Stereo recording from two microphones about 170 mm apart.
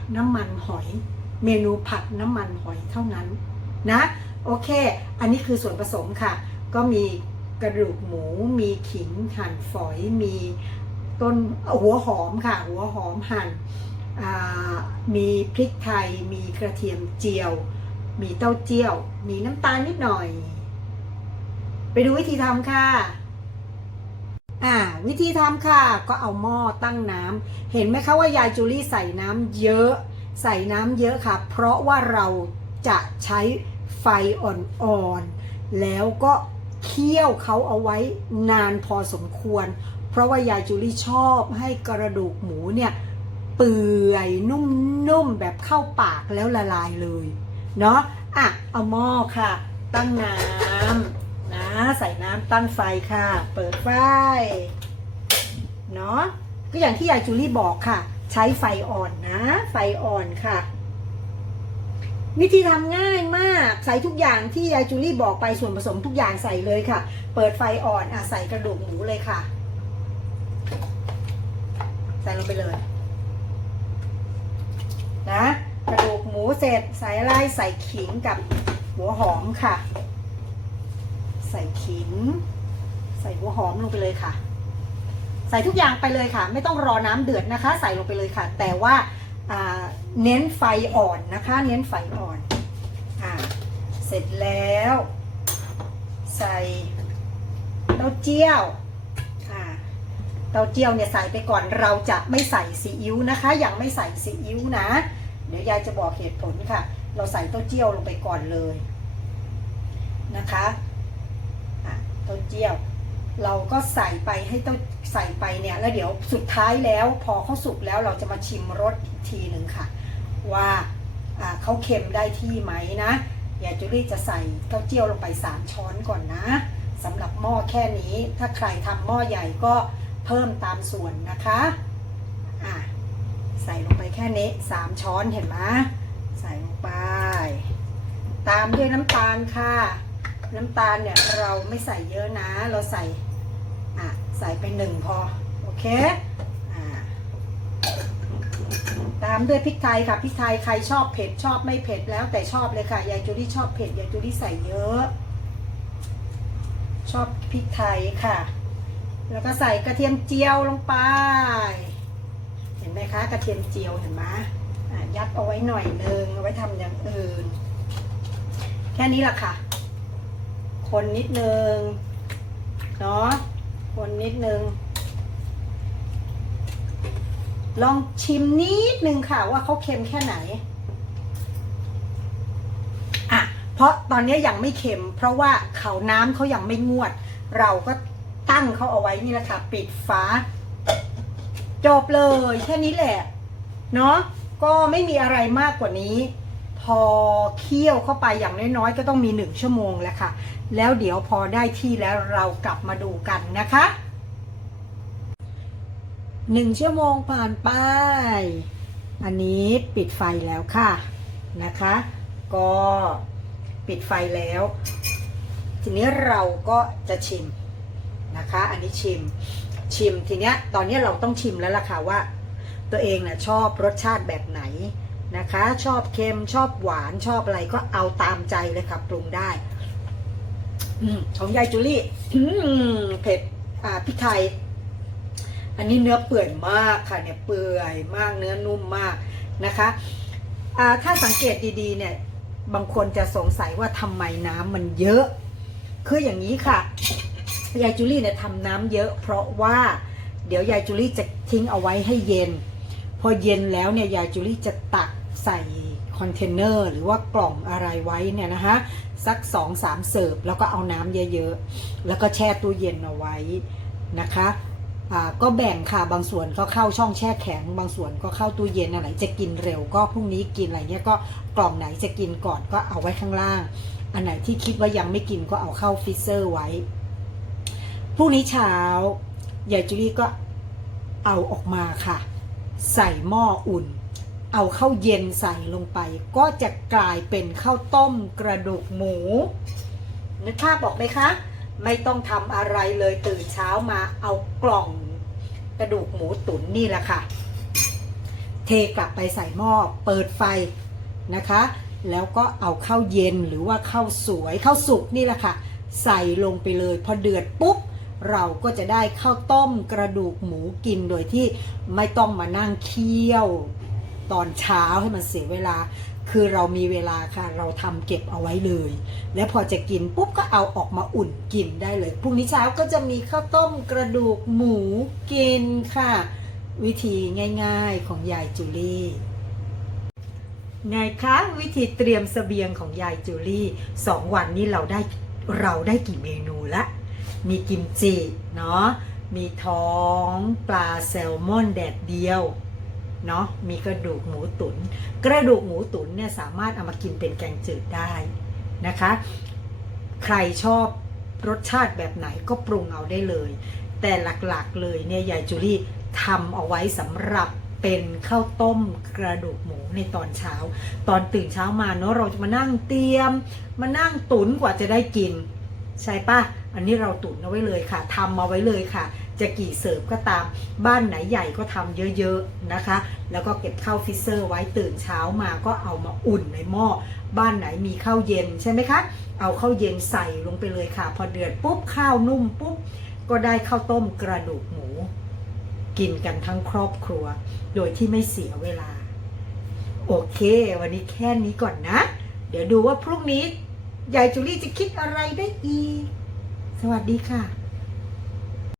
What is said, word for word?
น้ำมันหอยเมนูผัดน้ำมันหอยเท่านั้นนะโอเคอันนี้คือส่วนผสมค่ะก็มีกระดูกหมูมีขิงหั่นฝอยมีต้นหัวหอมค่ะหัวหอมหั่นมีพริกไทยมีกระเทียมเจียวมีเต้าเจี้ยวมีน้ำตาลนิดหน่อยไปดูวิธีทำค่ะอ่าวิธีทำค่ะก็เอาหม้อตั้งน้ำเห็นไหมคะว่ายายจูลี่ใส่น้ำเยอะใส่น้ำเยอะค่ะเพราะว่าเราจะใช้ไฟอ่อนๆแล้วก็เคี่ยวเขาเอาไว้นานพอสมควรเพราะว่ายายจูลี่ชอบให้กระดูกหมูเนี่ยเปื่อยนุ่มๆแบบเข้าปากแล้วละลายเลยเนาะอ่ะเอาหม้อค่ะตั้งน้ำนะใส่น้ำตั้งไฟค่ะเปิดไฟเนาะก็อย่างที่ยายจูลี่บอกค่ะใช้ไฟอ่อนนะไฟอ่อนค่ะวิธีทำง่ายมากใส่ทุกอย่างที่ยายจูลี่บอกไปส่วนผสมทุกอย่างใส่เลยค่ะเปิดไฟอ่อนอ่ะใส่กระดูกหมูเลยค่ะใส่ลงไปเลยนะกระดูกหมูเสร็จใส่อะไรใส่ขิงกับหัวหอมค่ะใส่ขิงใส่หัวหอมลงไปเลยค่ะใส่ทุกอย่างไปเลยค่ะไม่ต้องรอน้ำเดือดนะคะใส่ลงไปเลยค่ะแต่ว่าเน้นไฟอ่อนนะคะเน้นไฟอ่อนอ่าเสร็จแล้วใส่เต้าเจี้ยวอ่าเต้าเจี้ยวเนี่ยใส่ไปก่อนเราจะไม่ใส่ซีอิ๊วนะคะยังไม่ใส่ซีอิ๊วนะเดี๋ยวยายจะบอกเหตุผลค่ะเราใส่เต้าเจี้ยวลงไปก่อนเลยนะคะอ่าเต้าเจี้ยวเราก็ใส่ไปให้เต้าใส่ไปเนี่ยแล้วเดี๋ยวสุดท้ายแล้วพอเขาสุกแล้วเราจะมาชิมรสอีกทีหนึ่งค่ะว่าเขาเค็มได้ที่ไหมนะยายจูลี่จะใส่เต้าเจี้ยวลงไปสามช้อนก่อนนะสำหรับหม้อแค่นี้ถ้าใครทำหม้อใหญ่ก็เพิ่มตามส่วนนะคะอ่ะใส่ลงไปแค่นี้สามช้อนเห็นไหมใส่ลงไปตามด้วยน้ำตาลค่ะน้ำตาลเนี่ยเราไม่ใส่เยอะนะเราใส่อ่ะใส่ไปหนึ่งพอโอเคอ่าตามด้วยพริกไทยค่ะพริกไทยใครชอบเผ็ดชอบไม่เผ็ดแล้วแต่ชอบเลยค่ะยายจูลี่ชอบเผ็ดยายจูลี่ใส่เยอะชอบพริกไทยค่ะแล้วก็ใส่กระเทียมเจียวลงไปเห็นไหมคะกระเทียมเจียวเห็นไหมอ่ะยัดเอาไว้หน่อยนึงเอาไว้ทำอย่างอื่นแค่นี้แหละค่ะคนนิดนึงเนาะคนนิดนึงลองชิมนิดนึงค่ะว่าเขาเค็มแค่ไหนอ่ะเพราะตอนนี้ยังไม่เค็มเพราะว่าเขาน้ำเขายังไม่งวดเราก็ตั้งเขาเอาไว้นี่แหละค่ะปิดฝาจบเลยแค่นี้แหละเนาะก็ไม่มีอะไรมากกว่านี้พอเคี่ยวเข้าไปอย่างน้อยๆก็ต้องมีหนึ่งชั่วโมงแล้วค่ะแล้วเดี๋ยวพอได้ที่แล้วเรากลับมาดูกันนะคะ หนึ่งชั่วโมงผ่านไปอันนี้ปิดไฟแล้วค่ะนะคะก็ปิดไฟแล้วทีนี้เราก็จะชิมนะคะอันนี้ชิมชิมทีเนี้ยตอนนี้เราต้องชิมแล้วล่ะค่ะว่าตัวเองน่ะชอบรสชาติแบบไหนนะคะชอบเค็มชอบหวานชอบอะไรก็เอาตามใจเลยค่ะปรุงได้ของยายจูลี่เผ็ดอ่าพริกไทยอันนี้เนื้อเปื่อยมากค่ะเนี่ยเปื่อยมากเนื้อนุ่มมากนะคะอ่าถ้าสังเกตดีๆเนี่ยบางคนจะสงสัยว่าทำไมน้ำมันเยอะคืออย่างนี้ค่ะยายจูลี่เนี่ยทำน้ำเยอะเพราะว่าเดี๋ยวยายจูลี่จะทิ้งเอาไว้ให้เย็นพอเย็นแล้วเนี่ยยายจูลี่จะตักใส่คอนเทนเนอร์หรือว่ากล่องอะไรไว้เนี่ยนะคะสักสองสามเสิร์ฟแล้วก็เอาน้ำเยอะๆแล้วก็แช่ตู้เย็นเอาไว้นะคะอ่าก็แบ่งค่ะบางส่วนก็เข้าช่องแช่แข็งบางส่วนก็เข้าตู้เย็นอะไรจะกินเร็วก็พรุ่งนี้กินอะไรเงี้ยก็กล่องไหนจะกินก่อนก็เอาไว้ข้างล่างอันไหนที่คิดว่ายังไม่กินก็เอาเข้าฟรีเซอร์ไว้พรุ่งนี้เช้ายายจูลี่ก็เอาออกมาค่ะใส่หม้ออุ่นเอาข้าวเย็นใส่ลงไปก็จะกลายเป็นข้าวต้มกระดูกหมูนึกภาพออกไหมคะไม่ต้องทำอะไรเลยตื่นเช้ามาเอากล่องกระดูกหมูตุ๋นนี่แหละค่ะเทกลับไปใส่หม้อเปิดไฟนะคะแล้วก็เอาข้าวเย็นหรือว่าข้าวสวยข้าวสุกนี่แหละค่ะใส่ลงไปเลยพอเดือดปุ๊บเราก็จะได้ข้าวต้มกระดูกหมูกินโดยที่ไม่ต้องมานั่งเคี่ยวตอนเช้าให้มันเสียเวลาคือเรามีเวลาค่ะเราทำเก็บเอาไว้เลยแล้วพอจะกินปุ๊บก็เอาออกมาอุ่นกินได้เลยพรุ่งนี้เช้าก็จะมีข้าวต้มกระดูกหมูกินค่ะวิธีง่ายๆของยายจูลี่ไงคะวิธีเตรียมเสบียงของยายจูลี่สองวันนี้เราได้เราได้กี่เมนูละมีกิมจิเนาะมีท้องปลาแซลมอนแดดเดียวเนาะมีกระดูกหมูตุ๋นกระดูกหมูตุ๋นเนี่ยสามารถเอามากินเป็นแกงจืดได้นะคะใครชอบรสชาติแบบไหนก็ปรุงเอาได้เลยแต่หลักๆเลยเนี่ยยายจูลี่ทำเอาไว้สำหรับเป็นข้าวต้มกระดูกหมูในตอนเช้าตอนตื่นเช้ามาเนาะเราจะมานั่งเตรียมมานั่งตุ๋นกว่าจะได้กินใช่ปะอันนี้เราตุ๋นเอาไว้เลยค่ะทำมาไว้เลยค่ะจะกี่เสิร์ฟก็ตามบ้านไหนใหญ่ก็ทำเยอะๆนะคะแล้วก็เก็บเข้าฟรีเซอร์ไว้ตื่นเช้ามาก็เอามาอุ่นในหม้อบ้านไหนมีข้าวเย็นใช่ไหมคะเอาข้าวเย็นใส่ลงไปเลยค่ะพอเดือดปุ๊บข้าวนุ่มปุ๊บก็ได้ข้าวต้มกระดูกหมูกินกันทั้งครอบครัวโดยที่ไม่เสียเวลาโอเควันนี้แค่นี้ก่อนนะเดี๋ยวดูว่าพรุ่งนี้ยายจูลี่จะคิดอะไรได้อีกสวัสดีค่ะ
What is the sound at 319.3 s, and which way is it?
A woman's voice, 35° right (ahead or behind).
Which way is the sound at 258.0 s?
35° right (ahead or behind).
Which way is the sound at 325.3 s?
35° right (ahead or behind).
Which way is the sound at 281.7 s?
30° right (ahead or behind).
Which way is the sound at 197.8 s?
5° left (ahead or behind).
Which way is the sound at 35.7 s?
20° right (ahead or behind).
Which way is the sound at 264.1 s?
35° right (ahead or behind).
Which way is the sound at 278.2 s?
35° right (ahead or behind).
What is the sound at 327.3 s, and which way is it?
A woman's voice, 25° right (ahead or behind).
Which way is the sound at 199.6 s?
5° right (ahead or behind).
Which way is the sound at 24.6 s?
20° right (ahead or behind).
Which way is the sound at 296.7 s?
Centre (ahead or behind).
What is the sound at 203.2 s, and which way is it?
A woman's voice, 5° left (ahead or behind).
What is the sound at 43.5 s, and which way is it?
A woman's voice, 25° right (ahead or behind).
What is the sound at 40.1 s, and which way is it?
A woman's voice, 25° right (ahead or behind).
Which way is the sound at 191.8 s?
Centre (ahead or behind).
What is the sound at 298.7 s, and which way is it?
A woman's voice, 30° right (ahead or behind).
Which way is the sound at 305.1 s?
35° right (ahead or behind).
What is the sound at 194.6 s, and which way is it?
A woman's voice, centre (ahead or behind).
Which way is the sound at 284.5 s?
40° right (ahead or behind).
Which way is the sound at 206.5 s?
35° right (ahead or behind).